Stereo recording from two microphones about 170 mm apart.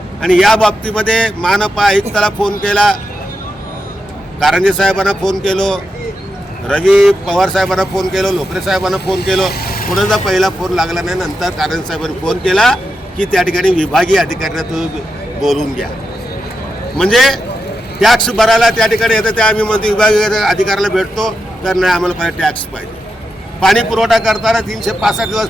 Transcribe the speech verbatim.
आणि या बाबतीमध्ये महानपा आयुक्ताला फोन केला, कारंजे साहेबांना फोन केलो, रवी पवार साहेबांना फोन केलो, लोकरे साहेबांना फोन केलो, कोणाचा पहिला फोन लागला नाही. नंतर कारंजे साहेबांनी फोन केला की त्या ठिकाणी विभागीय अधिकाऱ्यांना तुम्ही बोलून घ्या. म्हणजे टॅक्स भरायला त्या ठिकाणी येतं त्या आम्ही म्हणतो विभागीय अधिकाऱ्याला भेटतो तर नाही आम्हाला पहिला टॅक्स पाहिजे. पाणी पुरवठा करताना तीनशे पासष्ट दिवस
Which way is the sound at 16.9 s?
Centre (ahead or behind).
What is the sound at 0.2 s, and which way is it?
Speech, centre (ahead or behind).